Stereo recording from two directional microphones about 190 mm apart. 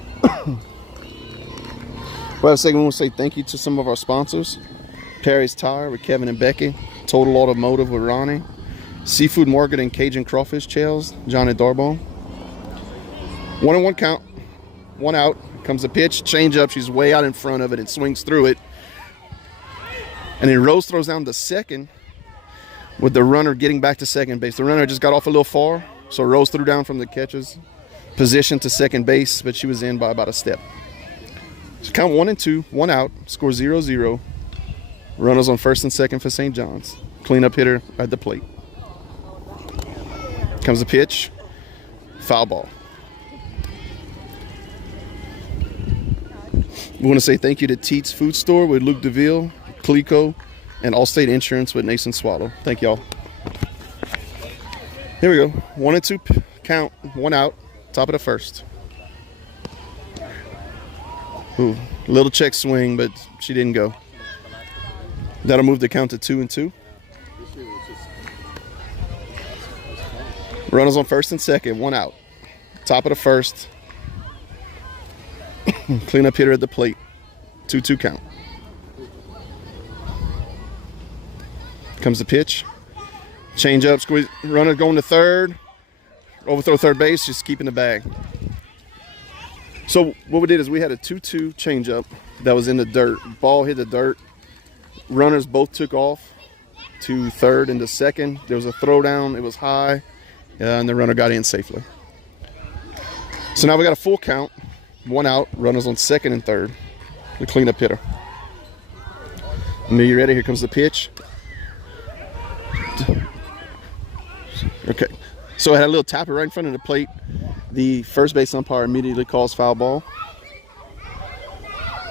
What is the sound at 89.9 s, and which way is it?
Speech, 45° left (ahead or behind).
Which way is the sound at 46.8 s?
40° left (ahead or behind).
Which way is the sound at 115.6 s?
30° left (ahead or behind).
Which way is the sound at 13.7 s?
40° left (ahead or behind).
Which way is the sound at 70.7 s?
40° left (ahead or behind).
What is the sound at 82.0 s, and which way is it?
Speech, 40° left (ahead or behind).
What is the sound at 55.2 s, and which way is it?
Speech, 45° left (ahead or behind).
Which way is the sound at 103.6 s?
40° left (ahead or behind).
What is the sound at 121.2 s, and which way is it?
Vehicle, 40° left (ahead or behind).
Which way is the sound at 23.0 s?
50° left (ahead or behind).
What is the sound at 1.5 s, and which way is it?
Vehicle, 15° right (ahead or behind).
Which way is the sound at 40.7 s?
50° left (ahead or behind).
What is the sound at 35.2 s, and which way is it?
Speech, 45° left (ahead or behind).